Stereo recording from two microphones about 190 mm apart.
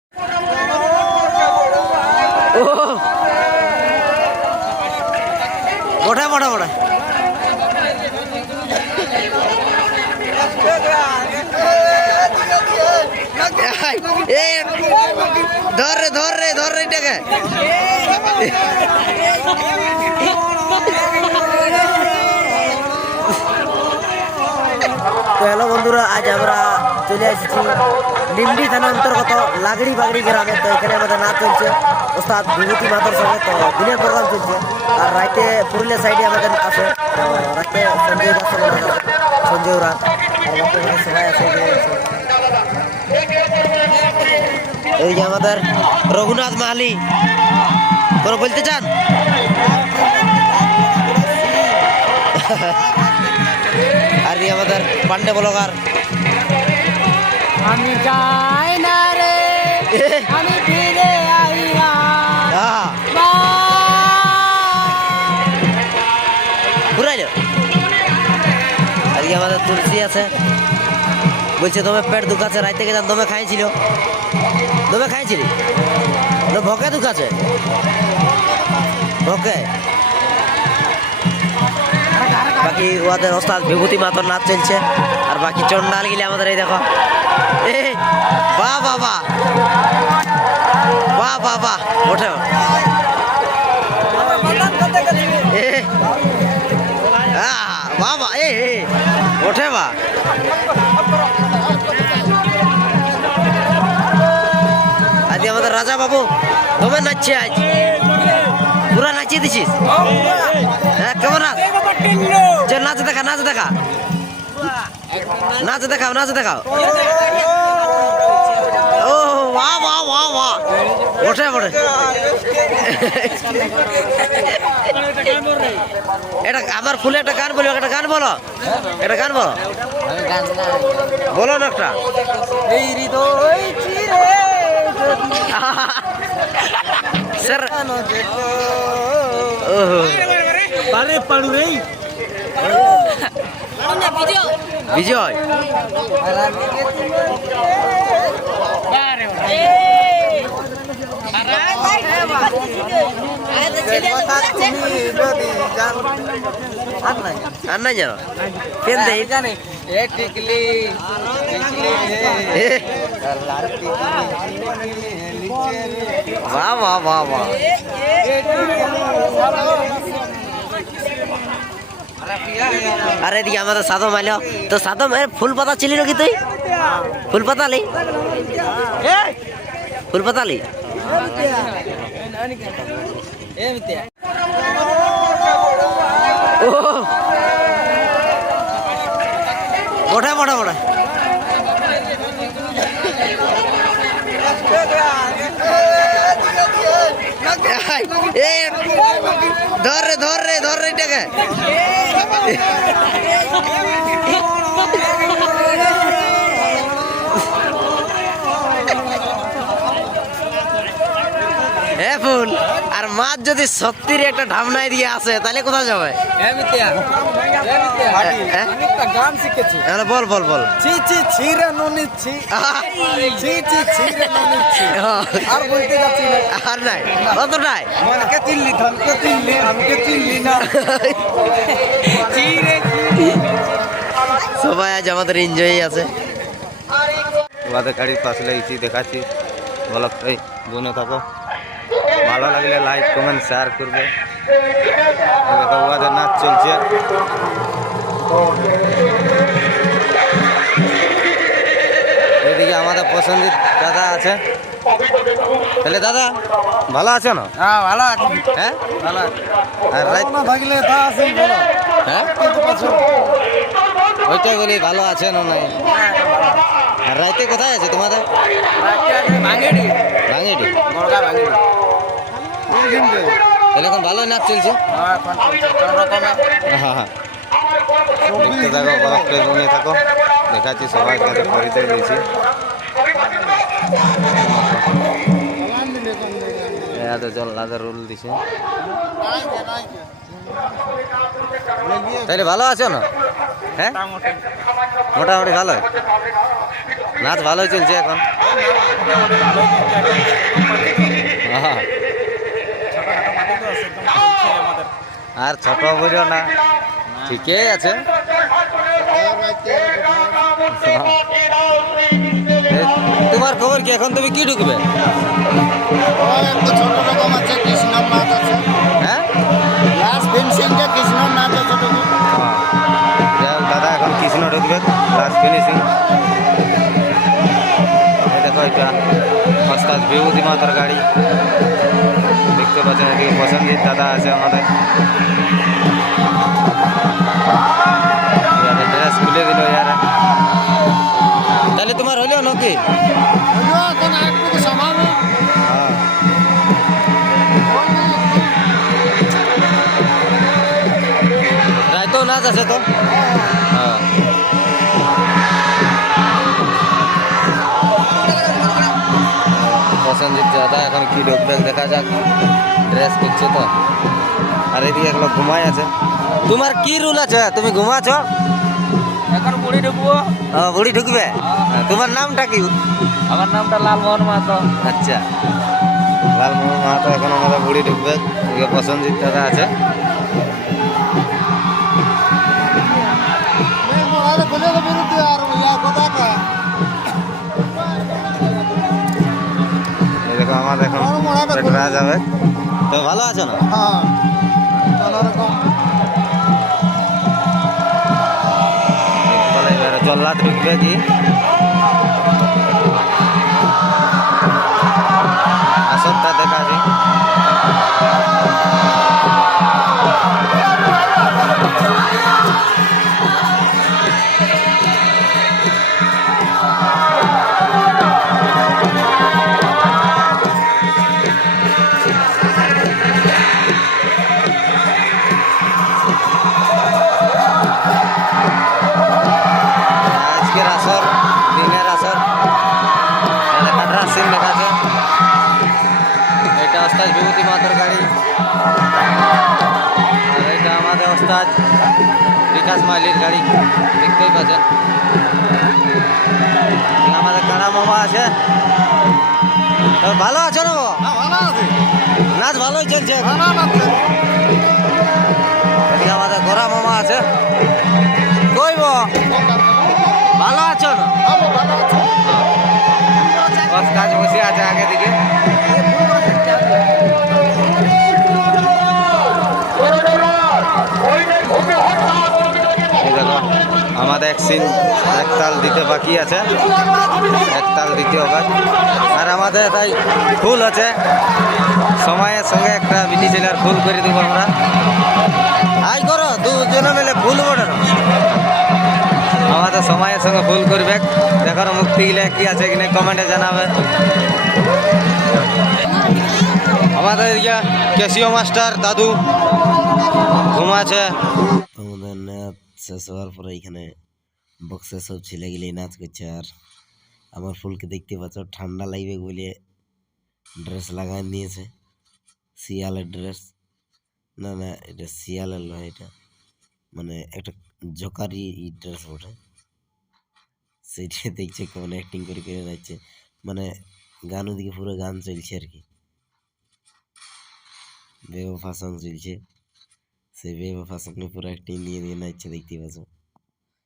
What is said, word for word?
मोठा मोठा मोठा धर रे धर रे धर रे टाका तो हेलो बंधुरा आज আমরা চলে এসেছি নিমডি থানা অন্তর্গত লাগড়ি বাগড়ি গ্রামে। তো এখানে আমাদের নাচ চলছে ওস্তাদ বিভূতি মাতার সঙ্গে। তো দিনের প্রোগ্রাম চলছে আর রাতে পুরুলিয়া সাইডে আমাদের আছে রাতে সঞ্জয় দাস সঞ্জয় রাত আর বাকি সবাই আছে। এই যে আমাদের রঘুনাথ মাহালি তোরা বলতে চান আর এই আমাদের পান্ডে ব্লগার আমি যাই না রে আমি ফিরে আই না পুরাইলো। আর এই আমাদের তুলসী আছে বলছে তোমার পেট দুখাচ্ছে রাত থেকে যান তোমার খাইছিল তোমার খাইছিলি তো ভকে দুখাচ্ছে ভকে। বাকি ওদের ওস্তাদ বিভূতি মাতার নাচ চলছে আর বাকি চন্ডাল গিলে আমাদের এই দেখো এ বাহ বাবা বাহ বাহ বাহ ওঠে বাবা এ ওঠে বা আজ আমাদের রাজা বাবু তোমার নাচছে আজ পুরা নাচিয়ে দিছিস হ্যাঁ কেমন নাচ নাচ দেখা নাচ দেখা নাচ দেখাও নাচ দেখাও ও বাহ বাহ বাহ বাহ ওঠে ওঠে এটা আমার ফুলে একটা গান বলো একটা গান বলো একটা গান বলো বলো না একটা স্যার পারে পাড়ু রে বিজয় আর নাই জানো পেন দেই জানে এ টিকলি বাহ বাহ বাহ বাহ আরে দিকে আমাদের সাদো মাইলো তো সাদো ফুল পাতা ছিলি নাকি তুই ফুল পাতালি ফুল পাতালি ও মোটা মোটা মোটা ধর রে ধর রে ধর রে টাকা হ্যাঁ ফুল আর মাছ যদি সত্যির একটা ঢামনায় দিয়ে আসে তাহলে কোথায় যাবে গান শিখেছি বল বল বল ছি ছি ছিরে নুনি ছি ছি ছি ছিরে নুনি ছি আর বলতে যাচ্ছি না আর নাই কতটাই মনকে চিল্লি ধনকে চিল্লি আমকে চিল্লি না ছিরে সবাই আজ আমাদের এনজয় আছে আমাদের গাড়ির পাশে লাগছি দেখাচ্ছি ব্লগটাই বনে থাকো ভালো লাগলে লাইক কমেন্ট শেয়ার করবে দেখো ওদের নাচ চলছে এদিকে আমাদের পছন্দের দাদা আছে তাহলে দাদা ভালো আছে না হ্যাঁ ভালো আছে হ্যাঁ ভালো আর রাত না ভাগলে তা আছে ভালো হ্যাঁ ওইটাই বলি ভালো আছে না নাই আর রাতে কোথায় আছে তোমাদের রাতে আছে ভাঙেডি ভাঙেডি বড়গা ভাঙেডি এখন ভালো নাচ চলছে হ্যাঁ কোন রকম হ্যাঁ হ্যাঁ দেখো কয়েকটা রুমে থাকো, দেখাচ্ছি সবাই সাথে পরিচয় দিয়েছি। জল্লাদা রোল দিছে। তাইলে ভালো আছো না? হ্যাঁ মোটামুটি ভালো, নাচ ভালোই চলছে এখন। আর ছোট বইও না, ঠিকই আছে। তোমার খবর কি? এখন তুমি কি ঢুকবে? ছোট রকম আছে, কৃষ্ণর নাচ আছে। হ্যাঁ লাস্ট ফিনিশিংটা কৃষ্ণর নাচ আছে। দাদা এখন কৃষ্ণ ঢুকবে লাস্ট ফিনিশিং। দেখো এটা ওস্তাদ বিভূতি মাতার গাড়ি দেখতে পাচ্ছেন। এদিকে পছন্দের দাদা আছে আমাদের। ড্রেস খুলে দিল ইয়ারা। তাহলে তোমার হইল নাকি? রাইতেও নাচ আছে তো? হ্যাঁ পছন্দের দাদা এখন কি ঢুকবে দেখা যাক। ড্রেস কিনছে তো। আর এদিকে এগুলো ঘুমাই আছে। তোমার কি রুল আছে? তুমি ঘুমাচ্ছ? এখন বুড়ি ঢুকবো। বুড়ি ঢুকবে? তোমার নামটা কি? আমার নামটা লালমোহন মাহাতো। আচ্ছা লালমোহন মাহাতো এখন আমাদের বুড়ি ঢুকবে। পছন্দের দাদা আছে। দেখো আমাদের এখন পেটরা যাবে তো। ভালো আছো না? হ্যাঁ জল্লাদ ঢুকবে জি। আসরটা দেখা জি। এটা ওস্তাদ বিভূতি মাতার গাড়ি। আর এটা আমাদের ওস্তাদ বিকাশ মাইলির গাড়ি দেখতেই পাচ্ছেন। আমাদের কানা মামা আছে। ভালো আছো না? নাচ ভালোই চলছে। আমাদের গোরা মামা আছে। কইব ভালো আছো না? কাজ বসে আছে আগে দিকে। আমাদের এক সিন এক তাল দিতে বাকি আছে, এক তাল দিতে হবে। আর আমাদের তাই ফুল আছে, সময়ের সঙ্গে একটা বিটি ছেলের ফুল করে দেবো আমরা। আই করো দুজনে মিলে ফুল বড় আমাদের সময়ের সঙ্গে ফুল করবে। দেখার মুক্তি গেলে কি আছে কিনা কমেন্টে জানাবে। আমাদের ক্যাসিও মাস্টার দাদু ঘুমাচ্ছে। আমাদের নাচ শেষ হওয়ার পরে এখানে বক্সে সব ছেলেগুলি নাচ করছে। আর আমার ফুলকে দেখতে পাচ্ছ ঠান্ডা লাগবে বলে ড্রেস লাগাই নিয়েছে, শিয়ালের ড্রেস। না না এটা শিয়ালের নয়, এটা মানে একটা জোকারি ড্রেস ওঠে, সেইটা দেখছে কেমন অ্যাক্টিং করে করে নাচছে। মানে গান ওদিকে পুরো গান চলছে আর কি, বেওয়ফা সং চলছে। সেই বেওয়ফা সং পুরো অ্যাক্টিং দিয়ে দিয়ে নাচছে দেখতে পাচ্ছ।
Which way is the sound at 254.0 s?
15° left (ahead or behind).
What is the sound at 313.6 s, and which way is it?
Speech, 40° left (ahead or behind).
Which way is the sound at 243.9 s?
65° left (ahead or behind).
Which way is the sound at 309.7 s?
65° left (ahead or behind).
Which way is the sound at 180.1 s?
Centre (ahead or behind).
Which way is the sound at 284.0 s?
40° left (ahead or behind).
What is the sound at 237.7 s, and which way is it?
Speech, 15° left (ahead or behind).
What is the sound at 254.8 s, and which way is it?
Speech, 40° left (ahead or behind).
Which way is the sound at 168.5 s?
5° left (ahead or behind).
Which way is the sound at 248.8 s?
65° left (ahead or behind).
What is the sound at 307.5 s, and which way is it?
A man's voice, 25° left (ahead or behind).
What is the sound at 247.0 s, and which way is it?
A man's voice, 5° left (ahead or behind).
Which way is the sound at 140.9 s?
20° right (ahead or behind).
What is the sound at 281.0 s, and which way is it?
Speech, 60° left (ahead or behind).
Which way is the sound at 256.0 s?
30° left (ahead or behind).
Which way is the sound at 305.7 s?
15° left (ahead or behind).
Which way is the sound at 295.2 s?
10° left (ahead or behind).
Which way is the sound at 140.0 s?
55° left (ahead or behind).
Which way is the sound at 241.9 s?
30° left (ahead or behind).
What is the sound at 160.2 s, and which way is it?
Speech, 30° left (ahead or behind).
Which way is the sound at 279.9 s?
70° left (ahead or behind).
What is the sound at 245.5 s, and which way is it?
Speech, 15° left (ahead or behind).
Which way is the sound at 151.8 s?
10° left (ahead or behind).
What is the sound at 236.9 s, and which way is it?
Vehicle, 20° right (ahead or behind).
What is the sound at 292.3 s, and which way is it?
A man's voice, 20° left (ahead or behind).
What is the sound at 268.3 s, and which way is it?
Speech, 30° left (ahead or behind).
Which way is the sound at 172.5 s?
30° left (ahead or behind).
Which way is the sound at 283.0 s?
70° left (ahead or behind).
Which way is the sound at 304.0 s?
75° left (ahead or behind).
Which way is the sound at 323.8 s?
15° left (ahead or behind).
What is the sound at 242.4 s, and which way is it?
Speech, 50° left (ahead or behind).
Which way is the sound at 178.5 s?
10° left (ahead or behind).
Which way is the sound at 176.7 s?
10° left (ahead or behind).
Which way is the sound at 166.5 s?
10° left (ahead or behind).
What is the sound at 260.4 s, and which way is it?
A man's voice, 15° right (ahead or behind).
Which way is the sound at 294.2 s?
65° left (ahead or behind).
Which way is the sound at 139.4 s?
5° left (ahead or behind).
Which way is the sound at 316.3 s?
5° left (ahead or behind).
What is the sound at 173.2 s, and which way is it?
A man's voice, 10° left (ahead or behind).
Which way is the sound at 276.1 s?
55° left (ahead or behind).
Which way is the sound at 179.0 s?
25° left (ahead or behind).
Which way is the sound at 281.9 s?
60° left (ahead or behind).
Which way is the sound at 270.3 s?
50° left (ahead or behind).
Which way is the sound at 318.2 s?
40° left (ahead or behind).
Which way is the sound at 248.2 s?
35° left (ahead or behind).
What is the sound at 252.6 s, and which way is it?
A man's voice, 15° left (ahead or behind).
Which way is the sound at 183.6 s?
35° right (ahead or behind).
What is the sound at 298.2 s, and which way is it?
Speech, 65° left (ahead or behind).